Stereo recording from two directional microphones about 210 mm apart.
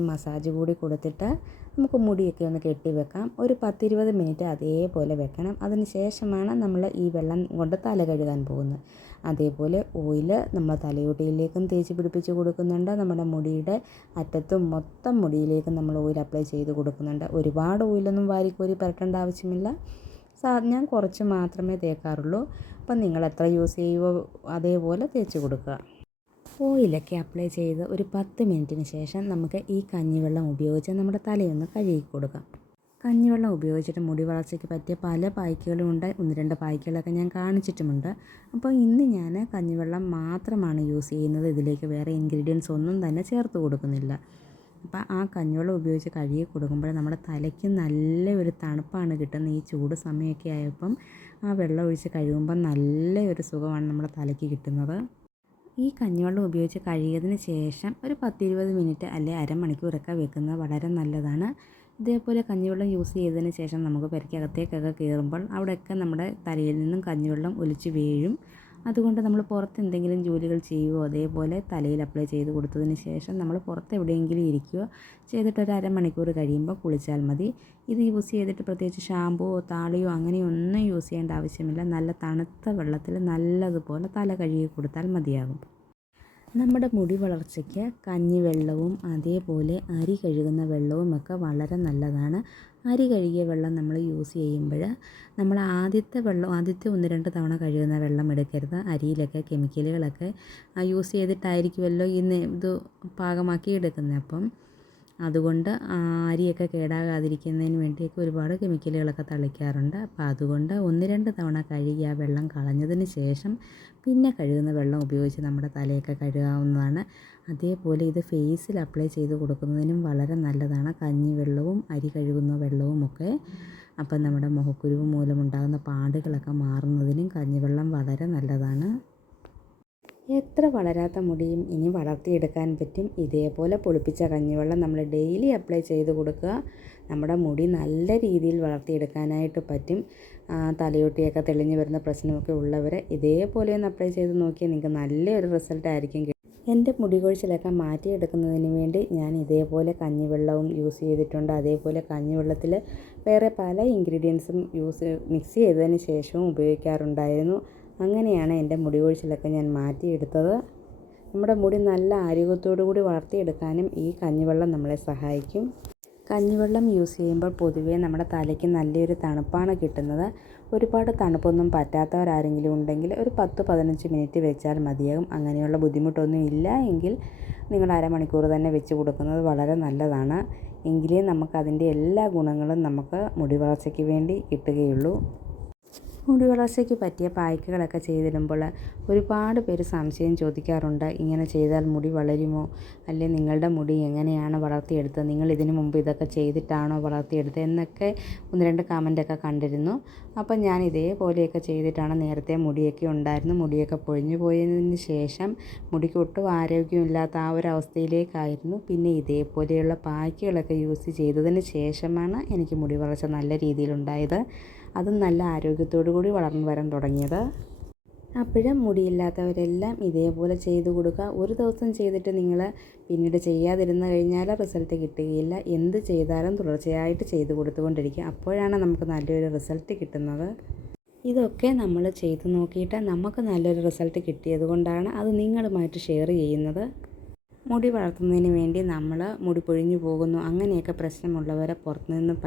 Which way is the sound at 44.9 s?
15° left (ahead or behind).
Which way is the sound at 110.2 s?
20° left (ahead or behind).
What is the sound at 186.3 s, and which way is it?
A woman's voice, 10° left (ahead or behind).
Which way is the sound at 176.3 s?
10° left (ahead or behind).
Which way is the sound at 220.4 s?
10° left (ahead or behind).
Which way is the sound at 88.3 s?
15° left (ahead or behind).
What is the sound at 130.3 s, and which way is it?
A woman's voice, 10° left (ahead or behind).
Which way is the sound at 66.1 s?
10° left (ahead or behind).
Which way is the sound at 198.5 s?
Centre (ahead or behind).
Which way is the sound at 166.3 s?
15° left (ahead or behind).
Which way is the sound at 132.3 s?
10° left (ahead or behind).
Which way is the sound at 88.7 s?
15° left (ahead or behind).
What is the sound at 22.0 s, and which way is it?
A woman's voice, 10° left (ahead or behind).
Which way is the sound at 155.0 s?
10° left (ahead or behind).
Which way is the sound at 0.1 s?
15° left (ahead or behind).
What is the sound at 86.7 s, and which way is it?
Speech, 15° left (ahead or behind).